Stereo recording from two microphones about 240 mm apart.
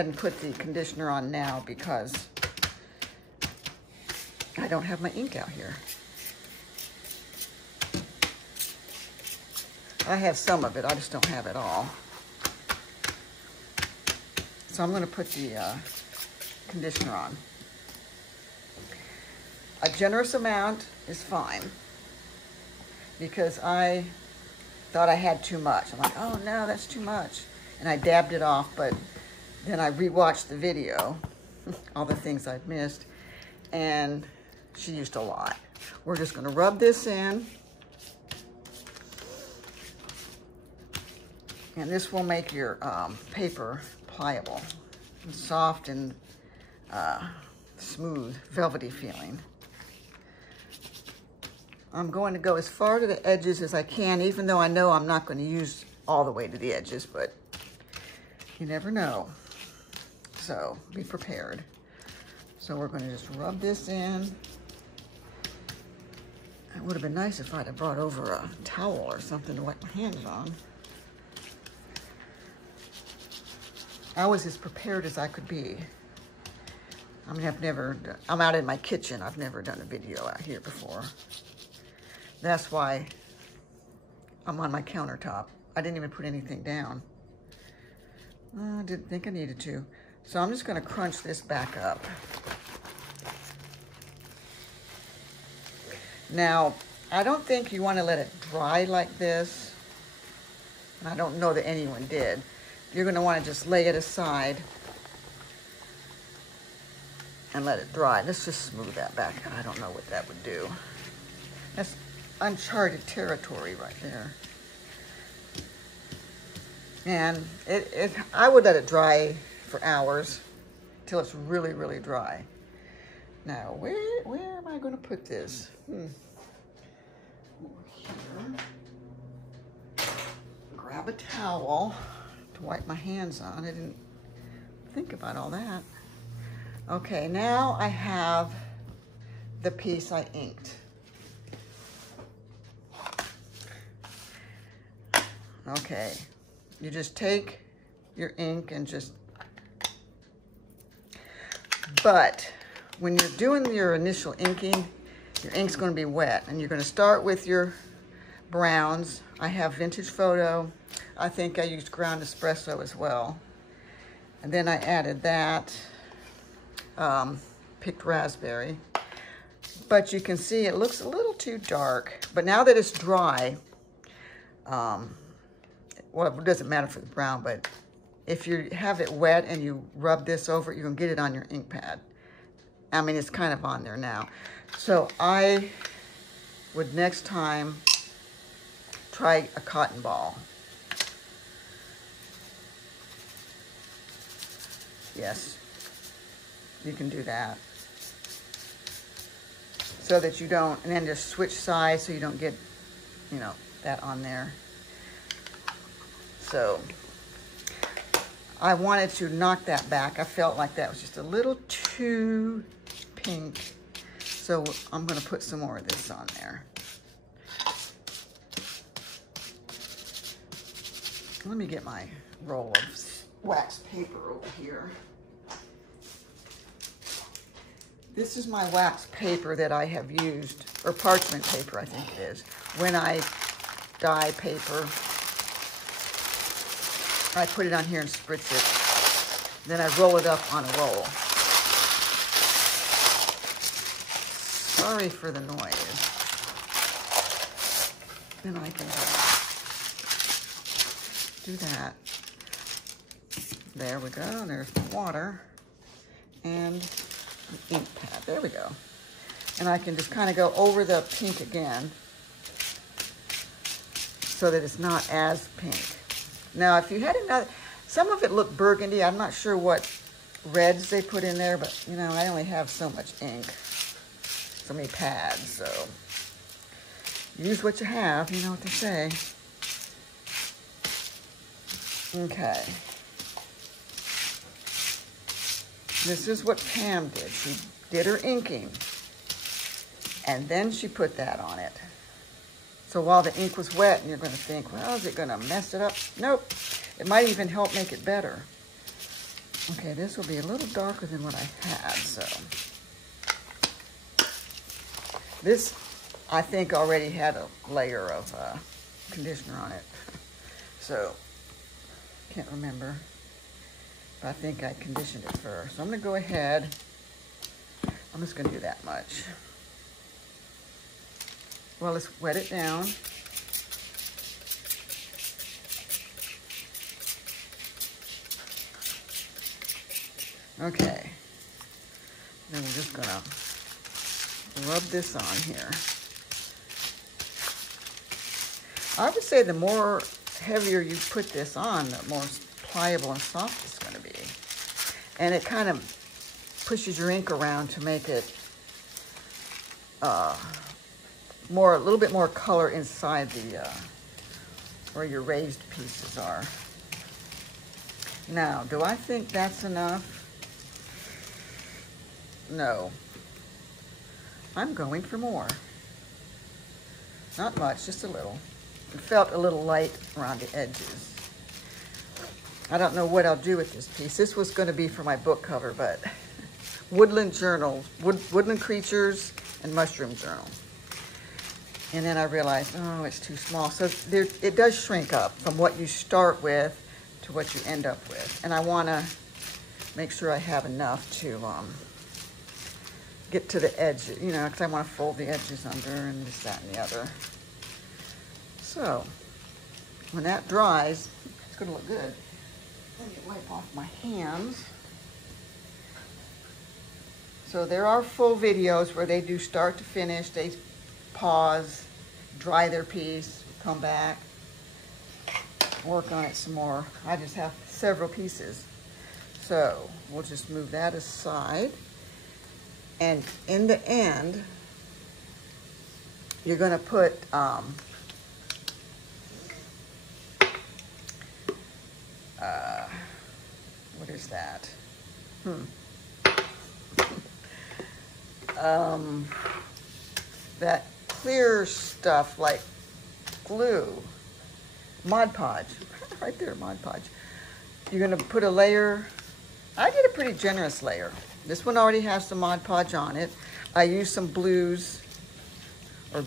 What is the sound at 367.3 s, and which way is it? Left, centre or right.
Speech, centre.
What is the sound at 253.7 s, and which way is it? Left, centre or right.
Speech, centre.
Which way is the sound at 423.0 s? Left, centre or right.
Right.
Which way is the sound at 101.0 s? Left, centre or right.
Centre.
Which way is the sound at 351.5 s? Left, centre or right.
Centre.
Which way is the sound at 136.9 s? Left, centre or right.
Centre.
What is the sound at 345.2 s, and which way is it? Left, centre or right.
Speech, centre.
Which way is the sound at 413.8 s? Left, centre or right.
Right.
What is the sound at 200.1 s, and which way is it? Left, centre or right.
Speech, centre.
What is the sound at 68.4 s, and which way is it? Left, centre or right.
Speech, centre.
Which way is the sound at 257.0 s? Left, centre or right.
Right.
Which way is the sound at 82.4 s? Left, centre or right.
Centre.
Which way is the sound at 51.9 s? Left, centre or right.
Centre.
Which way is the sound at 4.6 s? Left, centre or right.
Centre.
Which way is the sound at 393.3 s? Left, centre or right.
Centre.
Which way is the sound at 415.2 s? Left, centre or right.
Right.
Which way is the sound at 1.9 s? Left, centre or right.
Centre.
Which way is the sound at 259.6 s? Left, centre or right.
Centre.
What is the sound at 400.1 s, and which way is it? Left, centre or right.
Speech, centre.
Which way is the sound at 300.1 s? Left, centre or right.
Centre.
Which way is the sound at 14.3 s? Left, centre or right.
Centre.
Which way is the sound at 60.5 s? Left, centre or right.
Centre.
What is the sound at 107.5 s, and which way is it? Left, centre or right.
Speech, centre.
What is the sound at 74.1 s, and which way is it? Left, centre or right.
Speech, centre.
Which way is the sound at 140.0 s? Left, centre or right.
Right.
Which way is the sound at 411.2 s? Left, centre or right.
Centre.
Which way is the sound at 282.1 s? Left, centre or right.
Centre.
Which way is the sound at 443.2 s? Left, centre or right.
Centre.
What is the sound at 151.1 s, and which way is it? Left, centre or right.
Speech, centre.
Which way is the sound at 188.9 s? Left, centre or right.
Centre.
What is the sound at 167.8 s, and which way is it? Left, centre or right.
Speech, centre.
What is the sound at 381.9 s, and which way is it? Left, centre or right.
Speech, centre.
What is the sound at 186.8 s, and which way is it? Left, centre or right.
Speech, centre.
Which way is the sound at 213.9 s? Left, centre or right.
Centre.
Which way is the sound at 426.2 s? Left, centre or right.
Centre.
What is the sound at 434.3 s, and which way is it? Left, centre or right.
Speech, centre.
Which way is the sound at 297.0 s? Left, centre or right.
Centre.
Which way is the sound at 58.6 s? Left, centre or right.
Centre.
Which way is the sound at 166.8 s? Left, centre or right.
Centre.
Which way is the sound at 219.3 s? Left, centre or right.
Centre.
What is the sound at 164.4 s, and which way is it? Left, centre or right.
Speech, centre.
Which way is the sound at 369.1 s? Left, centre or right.
Centre.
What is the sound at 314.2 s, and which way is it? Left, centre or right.
Speech, centre.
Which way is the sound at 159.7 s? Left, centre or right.
Centre.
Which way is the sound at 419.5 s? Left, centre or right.
Centre.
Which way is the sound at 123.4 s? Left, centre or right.
Centre.